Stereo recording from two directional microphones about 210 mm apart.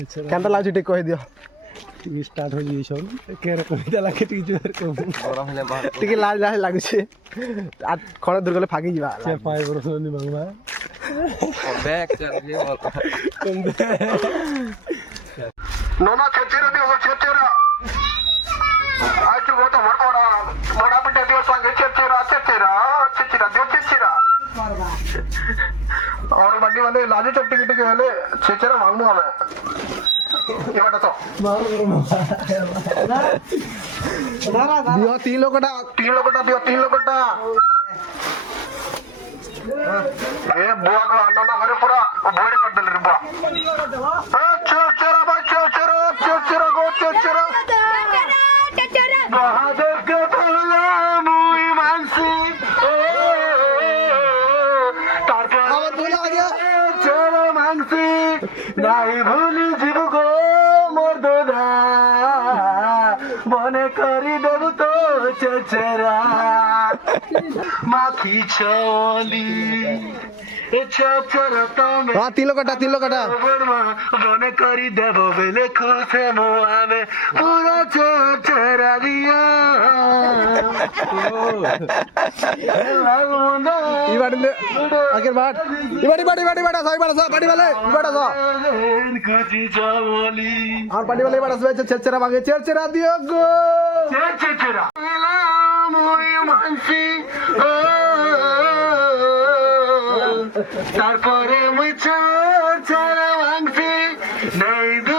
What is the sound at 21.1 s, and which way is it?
Radio, 20° left (ahead or behind).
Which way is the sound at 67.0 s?
20° right (ahead or behind).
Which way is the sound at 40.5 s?
40° right (ahead or behind).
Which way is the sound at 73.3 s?
55° left (ahead or behind).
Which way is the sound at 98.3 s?
5° right (ahead or behind).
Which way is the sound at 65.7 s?
10° left (ahead or behind).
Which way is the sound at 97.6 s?
5° right (ahead or behind).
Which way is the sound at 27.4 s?
35° right (ahead or behind).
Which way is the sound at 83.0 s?
20° left (ahead or behind).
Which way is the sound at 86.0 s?
30° left (ahead or behind).